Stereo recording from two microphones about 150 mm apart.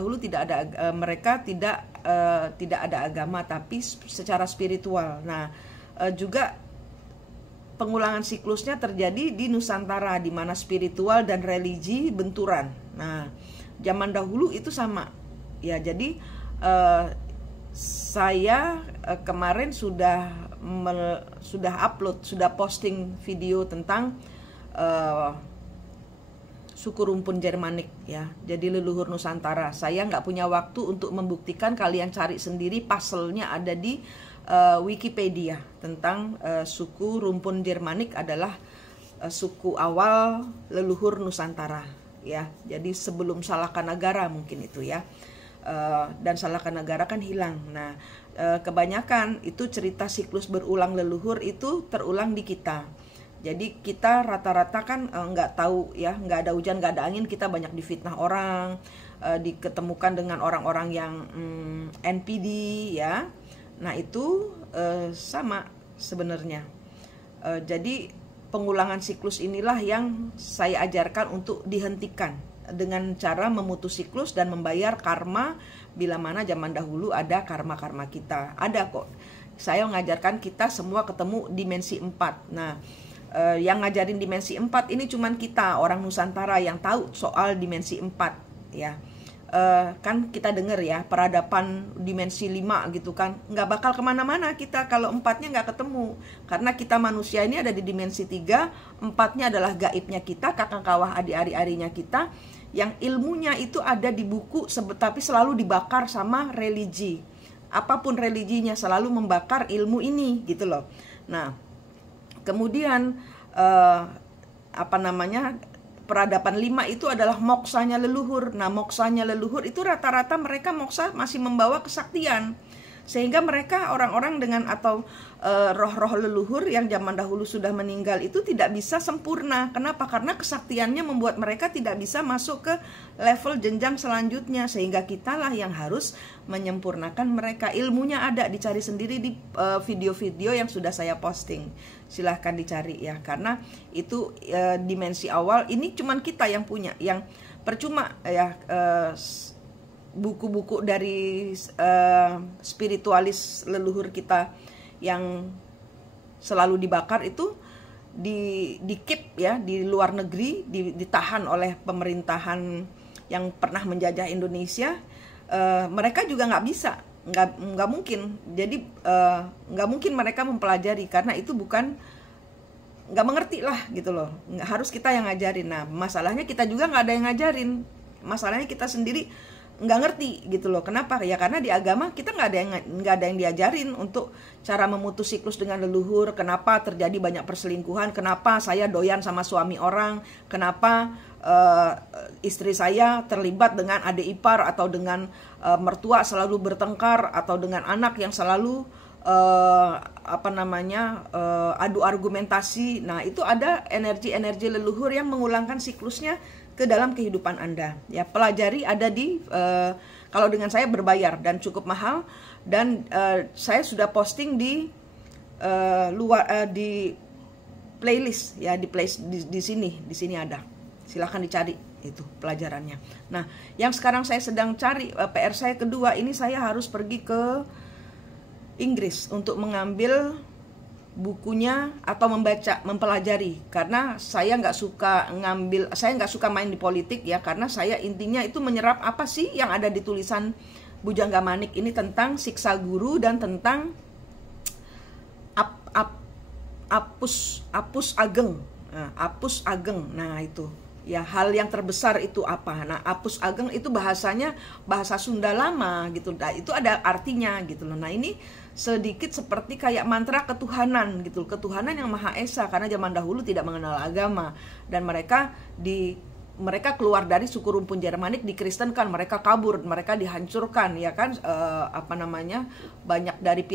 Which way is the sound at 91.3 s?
5° right (ahead or behind).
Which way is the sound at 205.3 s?
Centre (ahead or behind).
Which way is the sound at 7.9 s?
5° right (ahead or behind).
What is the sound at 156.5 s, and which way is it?
A woman's voice, 5° right (ahead or behind).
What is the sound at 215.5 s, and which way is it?
A woman's voice, 5° right (ahead or behind).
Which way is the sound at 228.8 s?
5° right (ahead or behind).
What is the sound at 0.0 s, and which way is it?
Speech, 5° right (ahead or behind).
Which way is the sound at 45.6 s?
Centre (ahead or behind).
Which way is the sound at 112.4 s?
5° right (ahead or behind).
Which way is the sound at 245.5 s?
5° right (ahead or behind).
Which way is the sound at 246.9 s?
5° right (ahead or behind).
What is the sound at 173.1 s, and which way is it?
A woman's voice, 5° right (ahead or behind).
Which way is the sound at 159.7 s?
5° right (ahead or behind).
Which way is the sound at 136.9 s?
5° right (ahead or behind).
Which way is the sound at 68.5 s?
5° right (ahead or behind).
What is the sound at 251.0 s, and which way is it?
Speech, 5° right (ahead or behind).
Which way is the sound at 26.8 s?
5° right (ahead or behind).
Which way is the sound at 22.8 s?
5° right (ahead or behind).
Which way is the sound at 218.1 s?
5° right (ahead or behind).